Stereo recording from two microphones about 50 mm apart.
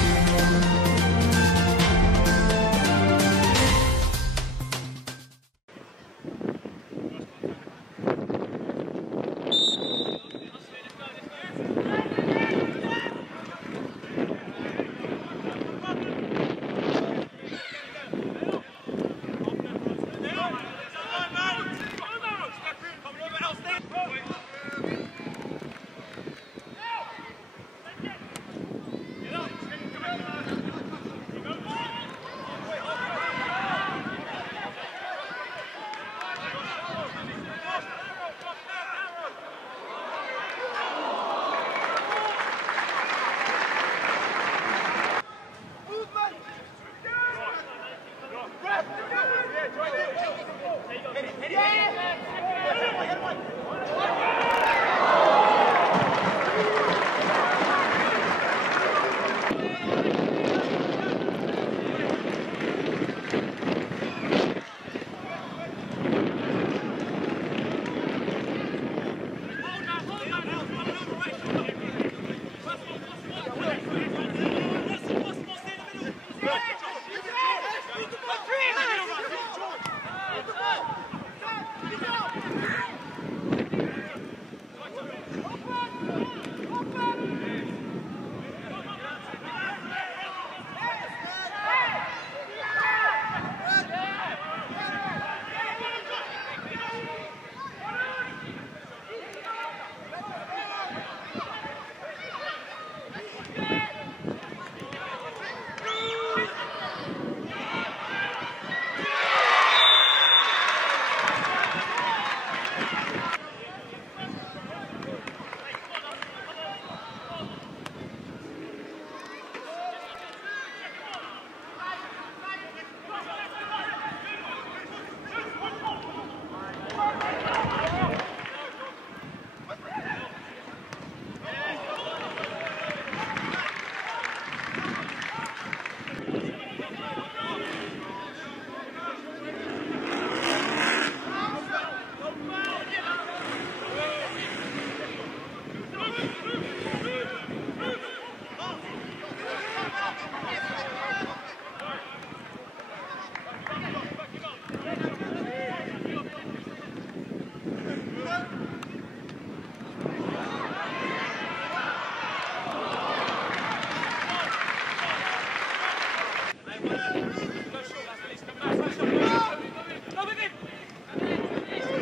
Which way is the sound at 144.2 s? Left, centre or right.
Left.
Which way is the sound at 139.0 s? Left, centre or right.
Centre.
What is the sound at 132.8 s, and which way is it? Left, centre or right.
Run, centre.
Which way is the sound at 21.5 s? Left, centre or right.
Centre.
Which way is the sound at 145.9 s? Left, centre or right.
Centre.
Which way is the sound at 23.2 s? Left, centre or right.
Centre.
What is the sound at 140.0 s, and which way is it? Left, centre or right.
Vehicle, left.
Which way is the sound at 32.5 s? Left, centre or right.
Centre.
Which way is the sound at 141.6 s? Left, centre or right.
Centre.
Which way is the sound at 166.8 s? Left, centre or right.
Centre.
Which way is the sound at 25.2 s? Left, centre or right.
Centre.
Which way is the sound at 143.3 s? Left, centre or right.
Left.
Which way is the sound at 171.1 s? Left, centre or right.
Centre.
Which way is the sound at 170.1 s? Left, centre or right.
Centre.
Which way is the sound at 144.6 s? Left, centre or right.
Centre.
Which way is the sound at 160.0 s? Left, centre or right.
Centre.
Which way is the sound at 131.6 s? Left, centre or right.
Centre.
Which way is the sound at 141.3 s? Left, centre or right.
Centre.